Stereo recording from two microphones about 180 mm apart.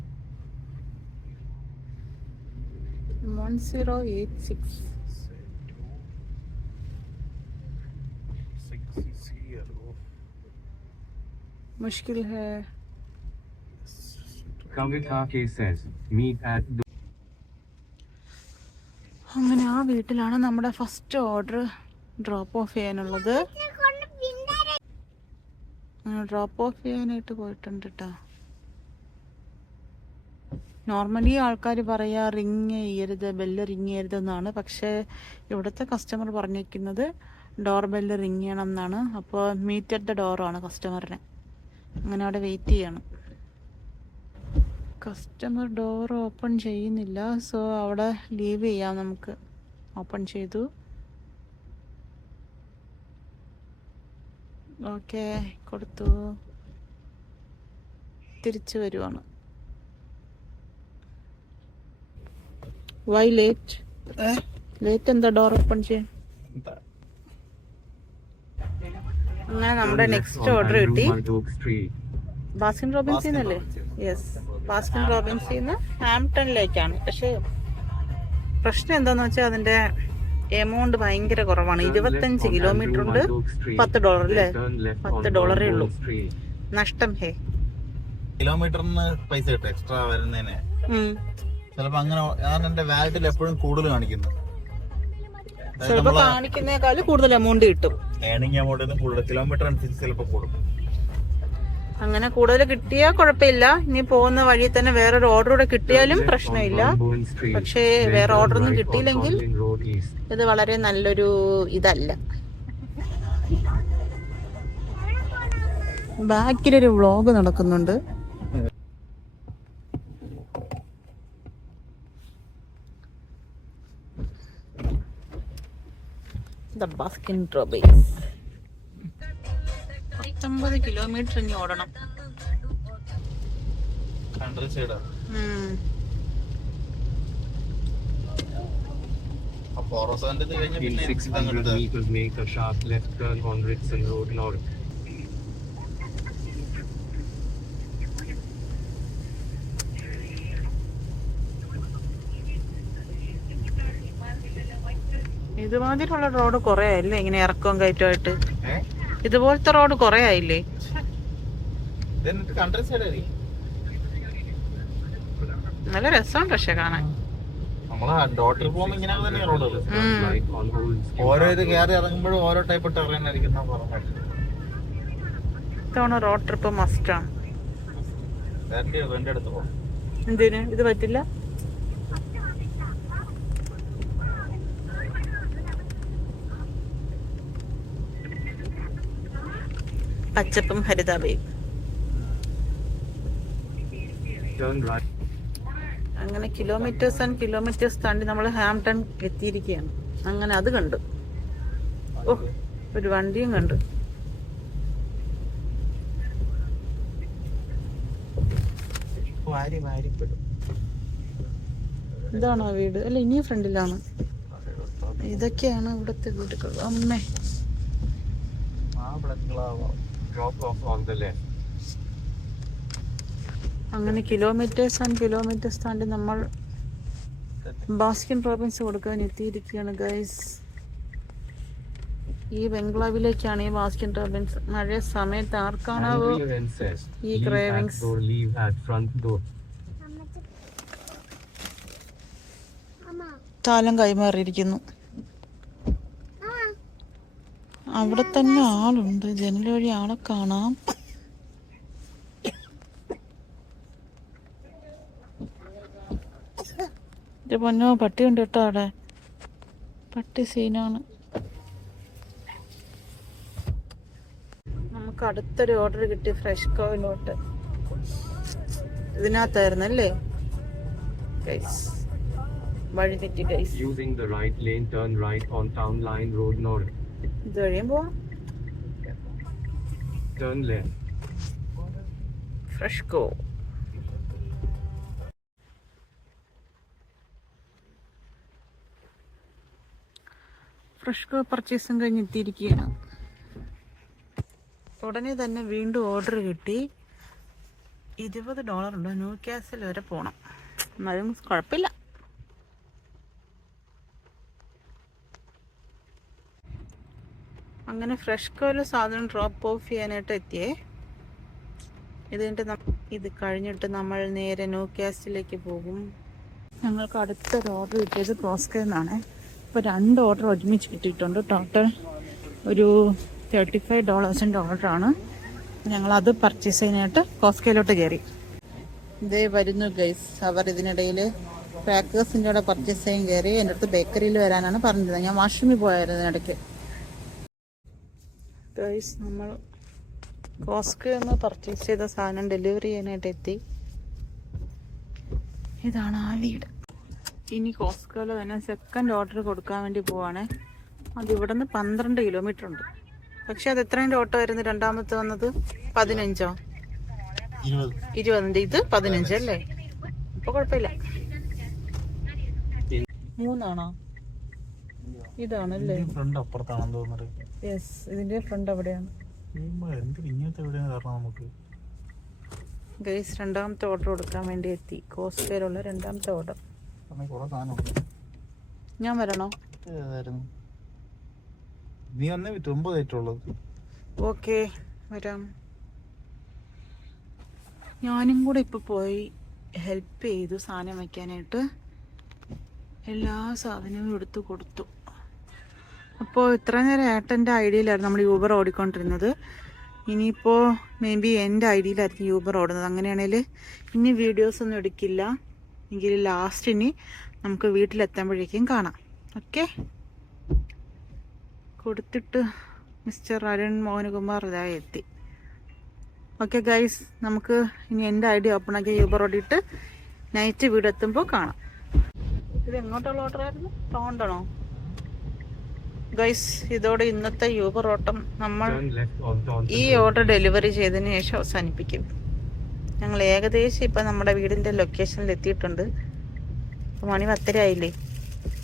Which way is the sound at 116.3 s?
Centre (ahead or behind).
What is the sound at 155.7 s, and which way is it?
Speech, 5° right (ahead or behind).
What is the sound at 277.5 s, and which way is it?
Speech, 20° right (ahead or behind).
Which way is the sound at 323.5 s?
40° right (ahead or behind).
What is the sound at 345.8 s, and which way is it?
A woman's voice, 5° right (ahead or behind).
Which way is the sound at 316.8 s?
25° right (ahead or behind).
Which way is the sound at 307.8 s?
5° right (ahead or behind).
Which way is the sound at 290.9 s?
10° right (ahead or behind).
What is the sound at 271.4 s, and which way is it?
Speech, 20° right (ahead or behind).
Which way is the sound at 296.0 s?
5° left (ahead or behind).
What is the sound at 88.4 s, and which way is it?
Speech, 30° right (ahead or behind).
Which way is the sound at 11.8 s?
15° right (ahead or behind).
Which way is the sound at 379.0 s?
5° right (ahead or behind).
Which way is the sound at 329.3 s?
20° right (ahead or behind).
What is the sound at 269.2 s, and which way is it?
Speech, 20° right (ahead or behind).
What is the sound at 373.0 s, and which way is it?
Speech, 5° right (ahead or behind).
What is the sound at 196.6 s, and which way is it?
A woman's voice, 5° right (ahead or behind).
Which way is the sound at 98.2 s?
20° right (ahead or behind).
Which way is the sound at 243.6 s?
Centre (ahead or behind).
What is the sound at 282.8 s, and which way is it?
Speech, centre (ahead or behind).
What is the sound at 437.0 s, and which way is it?
A woman's voice, 10° right (ahead or behind).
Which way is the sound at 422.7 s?
5° right (ahead or behind).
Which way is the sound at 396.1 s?
Centre (ahead or behind).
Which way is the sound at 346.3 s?
5° right (ahead or behind).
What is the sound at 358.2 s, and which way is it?
Speech, 5° right (ahead or behind).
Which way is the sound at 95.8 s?
35° right (ahead or behind).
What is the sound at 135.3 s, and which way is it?
Speech, 15° right (ahead or behind).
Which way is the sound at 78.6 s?
15° right (ahead or behind).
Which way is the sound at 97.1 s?
35° right (ahead or behind).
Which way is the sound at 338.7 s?
15° right (ahead or behind).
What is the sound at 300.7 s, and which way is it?
Speech, 15° right (ahead or behind).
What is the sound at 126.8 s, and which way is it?
Speech, 10° right (ahead or behind).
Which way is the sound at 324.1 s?
25° right (ahead or behind).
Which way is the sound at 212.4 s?
25° right (ahead or behind).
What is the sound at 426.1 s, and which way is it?
A woman's voice, centre (ahead or behind).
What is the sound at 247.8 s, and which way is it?
A woman's voice, 10° right (ahead or behind).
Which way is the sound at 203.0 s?
10° right (ahead or behind).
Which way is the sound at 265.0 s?
20° right (ahead or behind).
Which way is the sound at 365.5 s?
25° right (ahead or behind).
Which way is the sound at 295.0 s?
Centre (ahead or behind).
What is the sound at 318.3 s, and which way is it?
Speech, 15° right (ahead or behind).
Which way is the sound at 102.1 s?
10° right (ahead or behind).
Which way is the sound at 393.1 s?
Centre (ahead or behind).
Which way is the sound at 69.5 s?
20° right (ahead or behind).